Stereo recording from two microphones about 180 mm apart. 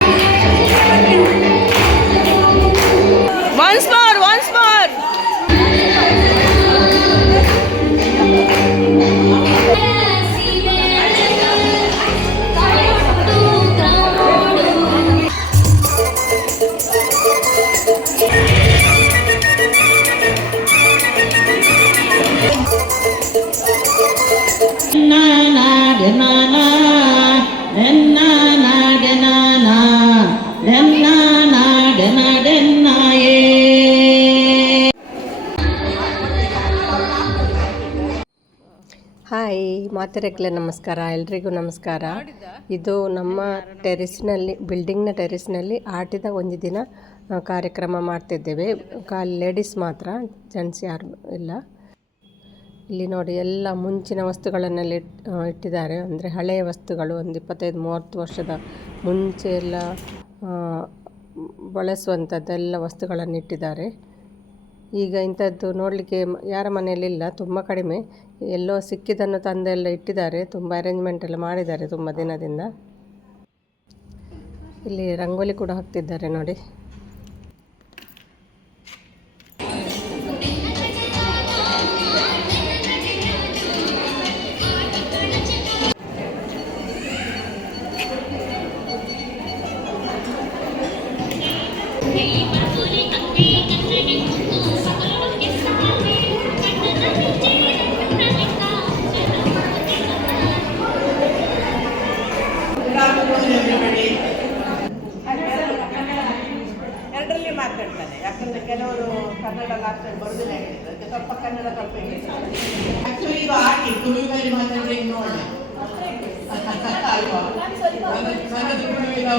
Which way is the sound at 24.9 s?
25° right (ahead or behind).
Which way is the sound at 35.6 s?
Centre (ahead or behind).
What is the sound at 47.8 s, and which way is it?
A woman's voice, centre (ahead or behind).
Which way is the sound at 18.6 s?
90° right.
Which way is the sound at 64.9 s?
Centre (ahead or behind).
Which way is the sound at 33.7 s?
45° right (ahead or behind).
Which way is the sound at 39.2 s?
Centre (ahead or behind).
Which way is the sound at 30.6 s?
20° right (ahead or behind).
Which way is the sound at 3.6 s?
5° left (ahead or behind).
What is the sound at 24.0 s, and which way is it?
Music, 45° right (ahead or behind).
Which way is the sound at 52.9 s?
Centre (ahead or behind).